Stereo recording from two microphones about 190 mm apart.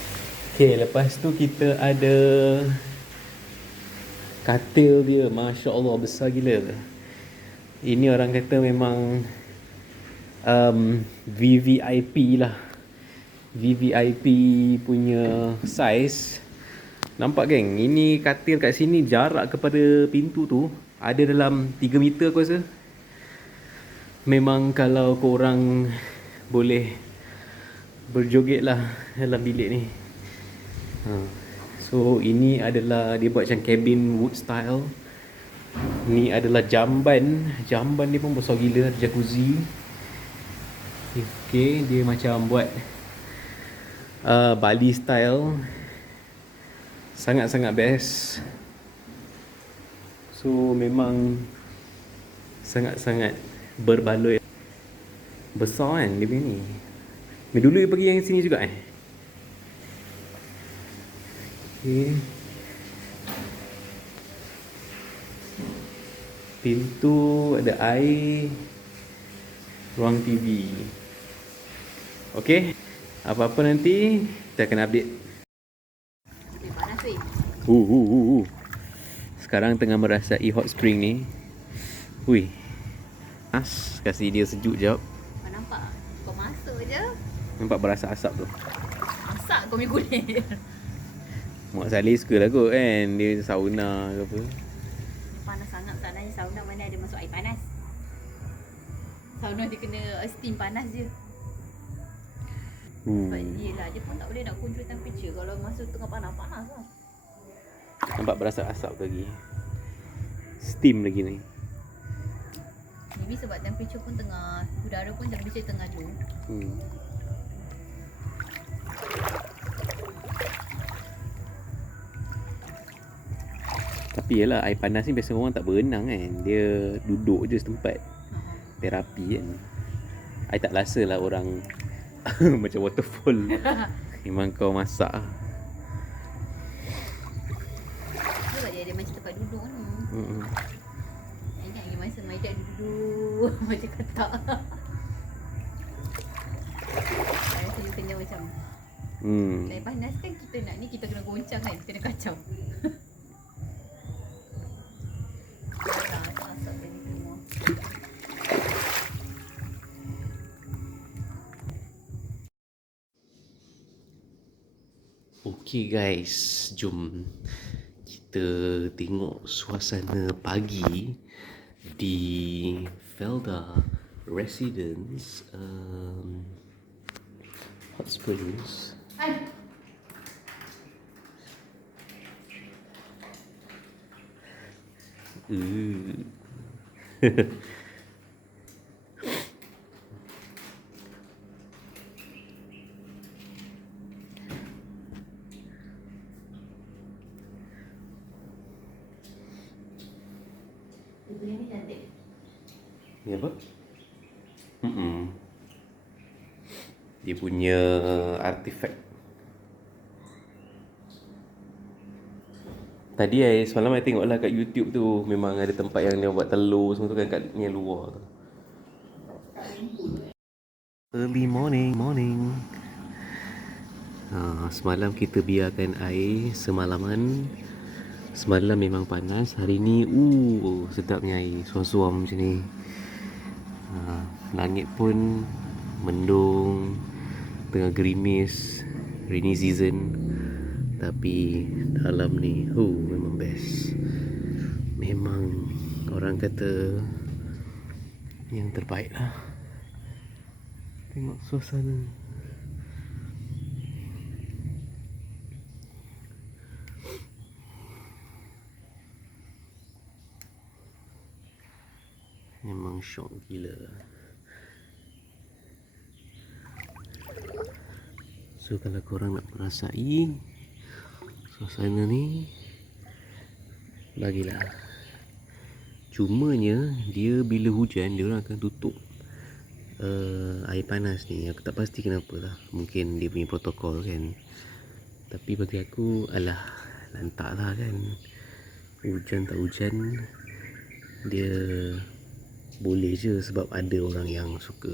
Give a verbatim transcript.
Okay, lepas tu kita ada katil dia, Masya Allah, besar gila. Ini orang kata memang um, V V I P lah, V V I P punya size. Nampak geng, ini katil kat sini, jarak kepada pintu tu ada dalam tiga meter aku rasa. Memang kalau korang boleh berjoget lah dalam bilik ni. ha. So ini adalah dia buat macam cabin wood style. Ni adalah jamban. Jamban dia pun besar gila, ada jacuzzi. Okay, dia macam buat uh, Bali style. Sangat-sangat best. So memang sangat-sangat berbaloi. Besar kan dia punya ni. Ni dulu dia pergi yang sini juga eh. Okay. Pintu ada air. Ruang T V. Okay, apa-apa nanti kita akan update. Eh, panas weh. Uh, uh, uh, uh. Sekarang tengah merasai hot spring ni. Hui. As, kasih dia sejuk jap. Kau nampak? Kau masuk je. Nampak berasa asap tu. Asap kau punya kulit. Mak Saleh suka lah kot kan. Dia sauna ke apa. Panas sangat sebenarnya. Sauna mana ada masuk air panas. Sauna dia kena steam panas je. Hmm. Sebab yelah, dia pun tak boleh nak control temperature. Kalau masuk tengah panas-panas lah. Nampak berasa asap lagi. Steam lagi ni. Maybe sebab temperature pun tengah, udara pun temperature tengah tu. Hmm. Tapi yelah, air panas ni biasa orang tak berenang kan. Dia duduk je setempat. Terapi kan. I tak rasa lah orang macam waterfall. Memang kau masak lah. Sebab dia ada macam tempat duduk ni. Hmm. Ingat yang masa Maidah duduk macam katak. Saya rasa dia kena macam hmm. Air panas kan kita nak ni, kita kena goncang kan. Kita kena kacau. Okay guys, jom kita tengok suasana pagi di Felda Residence um, Hot Springs. Hai. Uh. Ini cantik. Ni apa? Mm-mm. Dia punya artifact. Tadi eh, semalam saya tengok lah kat YouTube tu. Memang ada tempat yang dia buat telur semua tu kan kat ni luar tu. Early morning, morning. Ha, semalam kita biarkan air semalaman. Semalam memang panas, hari ni uh sedapnya air, suam-suam macam ni. Ha, langit pun mendung, tengah gerimis, rainy season. Tapi dalam ni, oh memang best. Memang orang kata yang terbaik lah. Tengok suasana. Memang syok gila. So kalau korang nak merasai suasana ni, bagilah. Cumanya dia bila hujan dia orang akan tutup uh, air panas ni. Aku tak pasti kenapa lah. Mungkin dia punya protokol kan. Tapi bagi aku, alah, lantak lah kan. Hujan tak hujan, dia boleh je sebab ada orang yang suka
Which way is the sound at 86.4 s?
65° left (ahead or behind).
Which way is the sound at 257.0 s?
Centre (ahead or behind).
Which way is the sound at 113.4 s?
60° left (ahead or behind).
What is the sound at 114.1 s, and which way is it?
Speech, 60° left (ahead or behind).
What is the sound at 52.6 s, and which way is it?
Speech, 10° left (ahead or behind).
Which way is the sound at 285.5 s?
25° left (ahead or behind).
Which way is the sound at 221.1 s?
5° left (ahead or behind).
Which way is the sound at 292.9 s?
Centre (ahead or behind).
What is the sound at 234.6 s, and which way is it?
Speech, centre (ahead or behind).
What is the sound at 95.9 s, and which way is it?
Speech, 60° left (ahead or behind).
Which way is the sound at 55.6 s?
10° left (ahead or behind).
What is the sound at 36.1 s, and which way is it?
Speech, 5° left (ahead or behind).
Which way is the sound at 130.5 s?
5° left (ahead or behind).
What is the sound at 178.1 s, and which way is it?
Speech, 25° left (ahead or behind).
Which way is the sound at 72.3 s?
Centre (ahead or behind).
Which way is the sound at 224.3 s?
5° right (ahead or behind).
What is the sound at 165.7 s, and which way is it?
Speech, 15° left (ahead or behind).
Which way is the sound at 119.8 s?
15° right (ahead or behind).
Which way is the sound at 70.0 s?
Centre (ahead or behind).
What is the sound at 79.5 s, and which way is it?
A man's voice, centre (ahead or behind).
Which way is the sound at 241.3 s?
45° left (ahead or behind).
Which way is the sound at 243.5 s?
20° left (ahead or behind).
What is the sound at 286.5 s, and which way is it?
Speech, 15° left (ahead or behind).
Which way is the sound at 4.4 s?
25° left (ahead or behind).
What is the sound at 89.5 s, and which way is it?
A woman's voice, 70° left (ahead or behind).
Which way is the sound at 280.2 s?
5° right (ahead or behind).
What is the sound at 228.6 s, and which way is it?
Speech, 30° left (ahead or behind).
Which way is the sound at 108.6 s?
10° right (ahead or behind).